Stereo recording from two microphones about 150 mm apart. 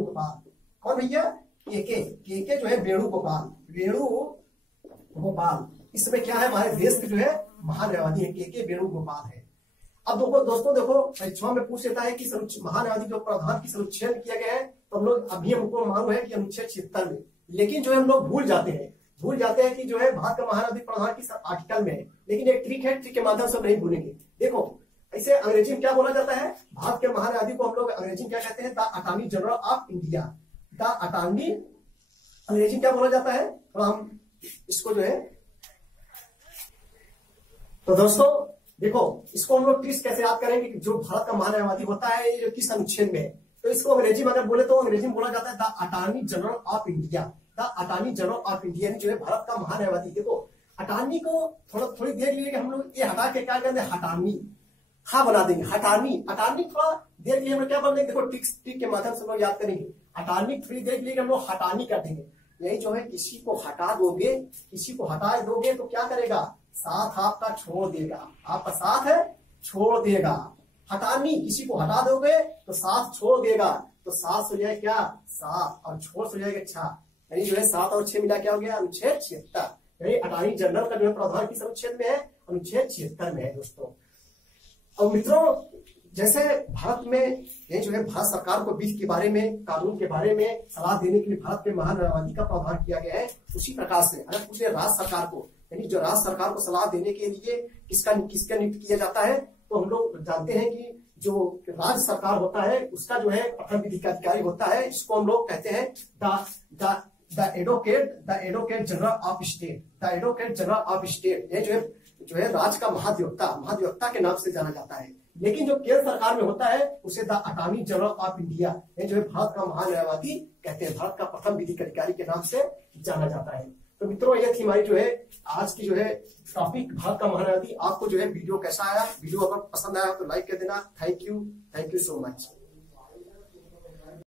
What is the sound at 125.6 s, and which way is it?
Speech, 5° left (ahead or behind).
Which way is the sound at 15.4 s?
5° left (ahead or behind).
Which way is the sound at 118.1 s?
10° left (ahead or behind).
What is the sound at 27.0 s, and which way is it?
Speech, 15° left (ahead or behind).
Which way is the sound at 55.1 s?
15° left (ahead or behind).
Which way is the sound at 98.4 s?
15° left (ahead or behind).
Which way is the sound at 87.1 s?
Centre (ahead or behind).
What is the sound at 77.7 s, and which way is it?
Speech, 10° left (ahead or behind).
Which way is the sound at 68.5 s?
Centre (ahead or behind).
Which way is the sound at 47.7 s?
15° left (ahead or behind).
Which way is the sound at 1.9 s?
Centre (ahead or behind).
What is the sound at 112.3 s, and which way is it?
Speech, 10° left (ahead or behind).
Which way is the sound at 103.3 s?
15° left (ahead or behind).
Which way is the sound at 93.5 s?
10° left (ahead or behind).